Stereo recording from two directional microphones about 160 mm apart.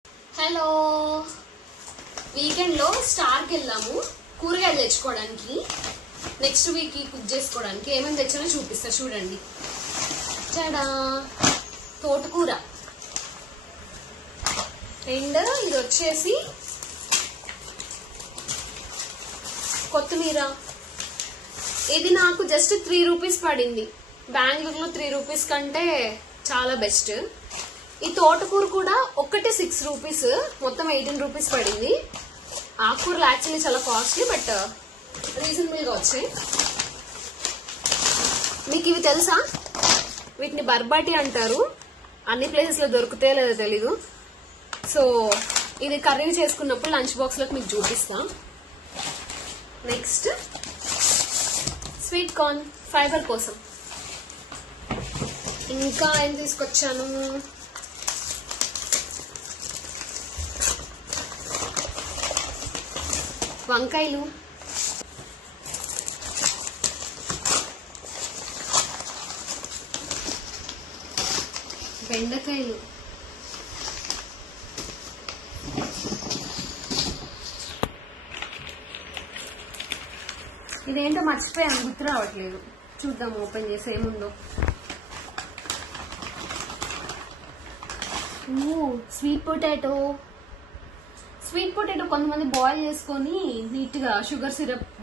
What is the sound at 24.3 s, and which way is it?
A woman's voice, centre (ahead or behind).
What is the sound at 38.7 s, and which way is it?
Speech, 15° right (ahead or behind).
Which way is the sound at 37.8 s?
Centre (ahead or behind).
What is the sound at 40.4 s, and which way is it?
A woman's voice, 15° right (ahead or behind).